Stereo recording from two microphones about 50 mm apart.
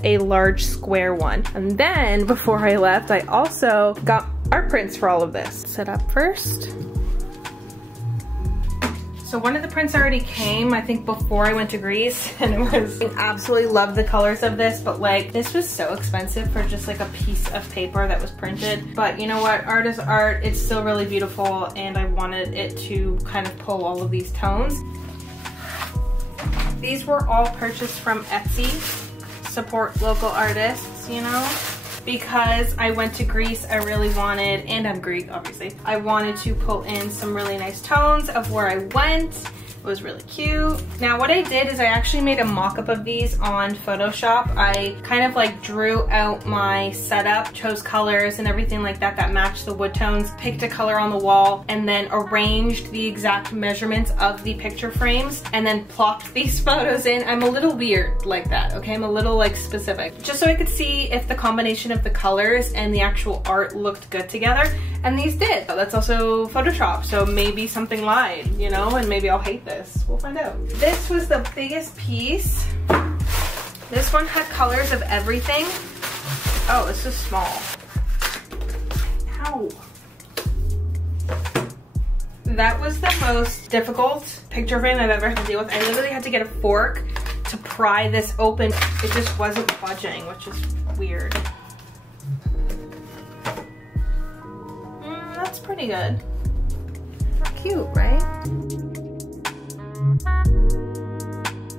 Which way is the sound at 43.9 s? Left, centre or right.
Left.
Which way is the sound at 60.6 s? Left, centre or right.
Right.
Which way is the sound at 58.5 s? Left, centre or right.
Left.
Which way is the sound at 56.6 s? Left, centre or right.
Left.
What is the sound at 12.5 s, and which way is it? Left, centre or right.
A woman's voice, left.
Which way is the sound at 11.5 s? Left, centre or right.
Left.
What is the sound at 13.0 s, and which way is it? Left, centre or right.
A woman's voice, left.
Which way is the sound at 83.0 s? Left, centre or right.
Centre.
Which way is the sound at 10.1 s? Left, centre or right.
Centre.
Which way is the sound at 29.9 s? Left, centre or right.
Centre.